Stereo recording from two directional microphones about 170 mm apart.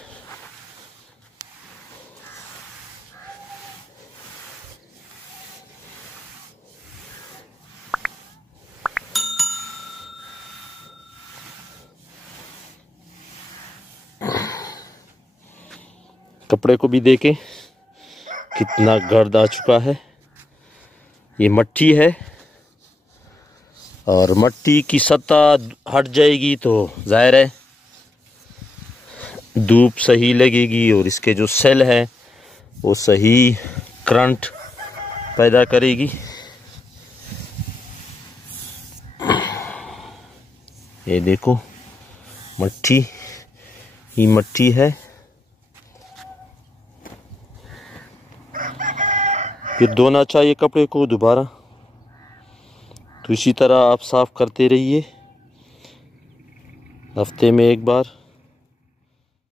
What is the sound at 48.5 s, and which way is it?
Chicken, 50° right (ahead or behind).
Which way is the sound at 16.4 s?
Centre (ahead or behind).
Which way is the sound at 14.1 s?
20° left (ahead or behind).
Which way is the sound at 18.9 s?
Centre (ahead or behind).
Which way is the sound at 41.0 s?
5° left (ahead or behind).